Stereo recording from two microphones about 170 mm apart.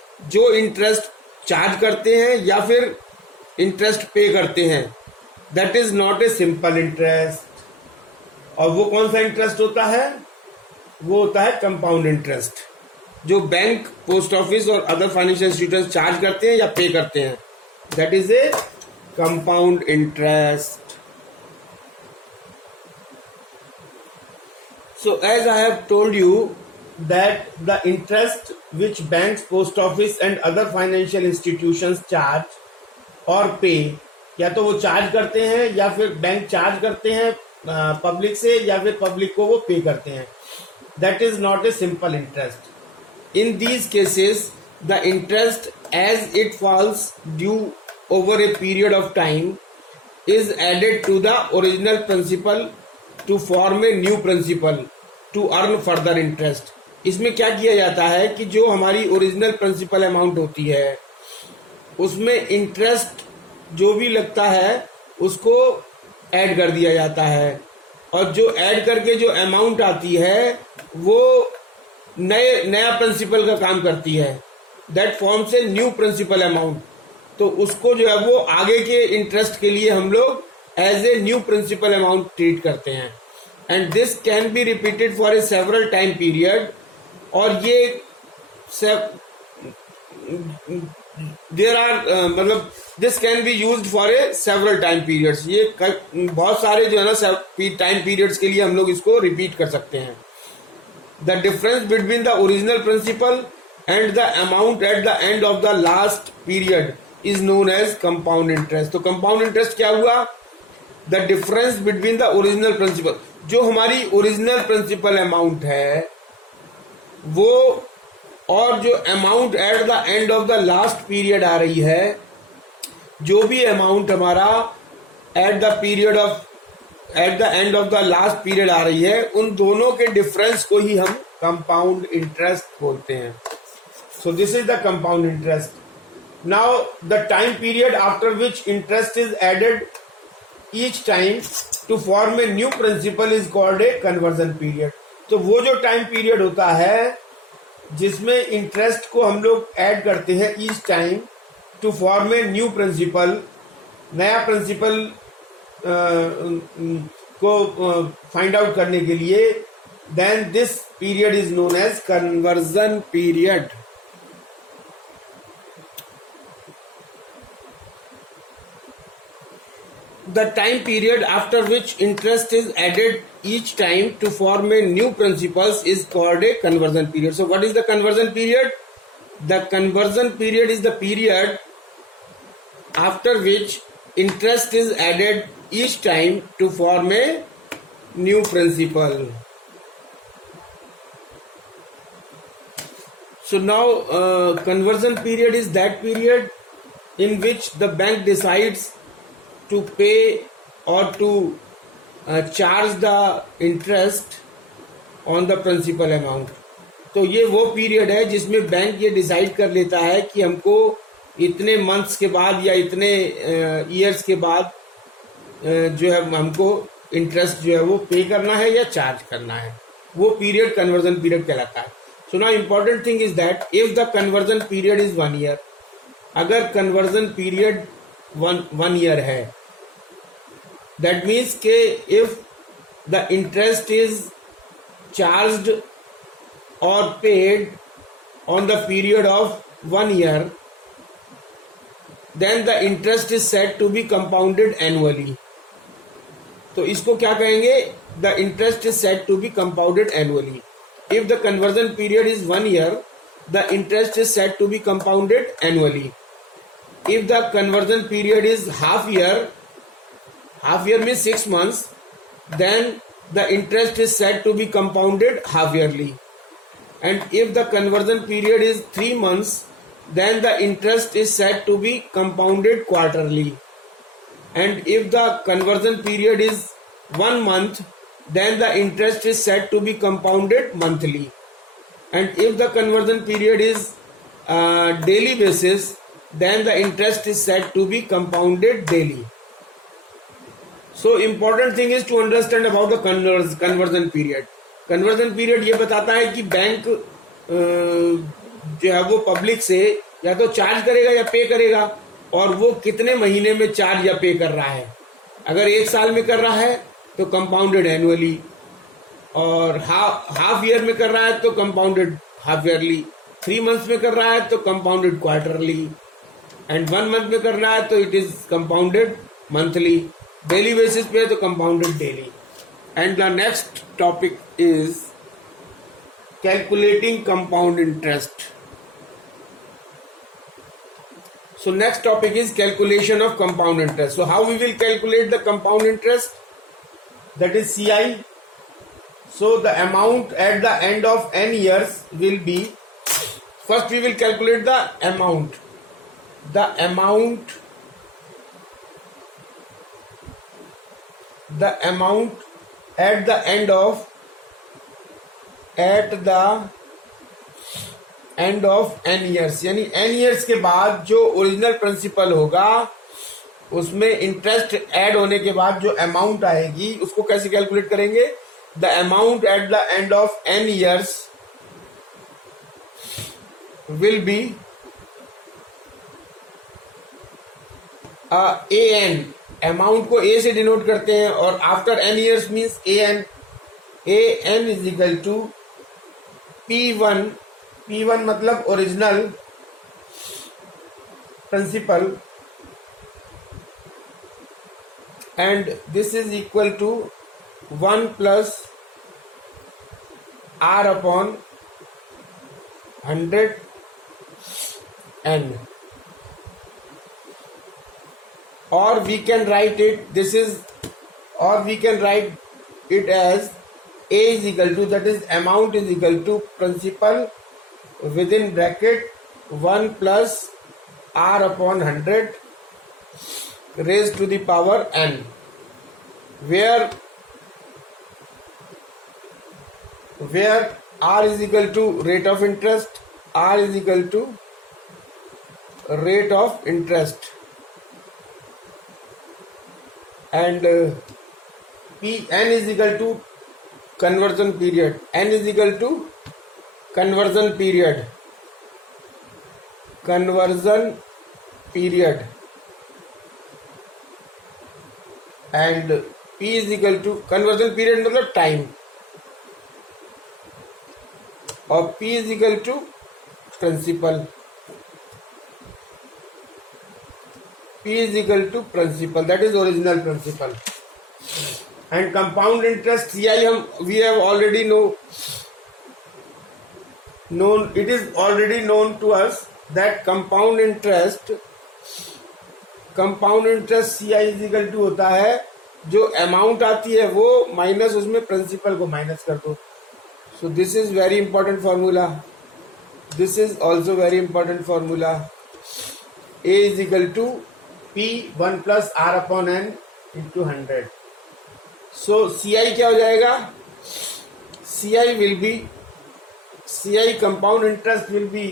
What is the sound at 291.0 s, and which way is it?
A man's voice, 80° left.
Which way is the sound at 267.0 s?
80° left.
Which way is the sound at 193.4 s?
65° left (ahead or behind).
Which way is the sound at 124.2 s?
90° left.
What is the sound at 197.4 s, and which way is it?
Speech, 85° left.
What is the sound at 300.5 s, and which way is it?
A man's voice, 80° left.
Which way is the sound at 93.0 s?
85° left.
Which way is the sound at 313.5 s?
90° left.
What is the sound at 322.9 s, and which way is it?
Speech, 70° left (ahead or behind).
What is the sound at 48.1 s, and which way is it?
Speech, 80° left.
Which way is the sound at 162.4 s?
70° left (ahead or behind).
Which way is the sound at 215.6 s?
85° left.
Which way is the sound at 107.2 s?
75° left (ahead or behind).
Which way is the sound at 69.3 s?
75° left (ahead or behind).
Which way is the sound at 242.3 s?
85° left.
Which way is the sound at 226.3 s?
75° left (ahead or behind).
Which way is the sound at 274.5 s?
75° left (ahead or behind).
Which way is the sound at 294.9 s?
90° left.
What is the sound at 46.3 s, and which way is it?
Speech, 80° left.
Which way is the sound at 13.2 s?
75° left (ahead or behind).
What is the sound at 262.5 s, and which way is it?
Speech, 80° left.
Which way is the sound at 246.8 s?
85° left.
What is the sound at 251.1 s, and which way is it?
A man's voice, 85° left.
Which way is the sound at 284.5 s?
75° left (ahead or behind).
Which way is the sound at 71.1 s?
75° left (ahead or behind).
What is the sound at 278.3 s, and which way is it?
A man's voice, 80° left.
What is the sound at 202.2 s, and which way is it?
Speech, 90° left.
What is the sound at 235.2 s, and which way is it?
Speech, 80° left.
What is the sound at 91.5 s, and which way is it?
Speech, 75° left (ahead or behind).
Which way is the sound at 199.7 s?
80° left.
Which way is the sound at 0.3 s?
75° left (ahead or behind).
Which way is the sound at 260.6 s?
80° left.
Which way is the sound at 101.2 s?
80° left.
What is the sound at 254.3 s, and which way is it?
Speech, 80° left.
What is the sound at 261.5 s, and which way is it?
Speech, 90° left.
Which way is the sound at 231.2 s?
80° left.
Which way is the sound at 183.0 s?
80° left.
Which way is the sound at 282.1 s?
75° left (ahead or behind).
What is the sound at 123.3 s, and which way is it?
A man's voice, 80° left.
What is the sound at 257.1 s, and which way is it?
Speech, 80° left.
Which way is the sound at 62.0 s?
80° left.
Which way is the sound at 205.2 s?
80° left.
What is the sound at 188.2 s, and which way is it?
Speech, 80° left.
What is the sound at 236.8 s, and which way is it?
Speech, 80° left.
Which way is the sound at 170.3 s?
70° left (ahead or behind).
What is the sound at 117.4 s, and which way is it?
A man's voice, 75° left (ahead or behind).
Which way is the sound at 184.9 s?
75° left (ahead or behind).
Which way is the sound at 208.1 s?
80° left.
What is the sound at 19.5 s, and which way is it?
Speech, 60° left (ahead or behind).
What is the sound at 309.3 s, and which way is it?
A man's voice, 80° left.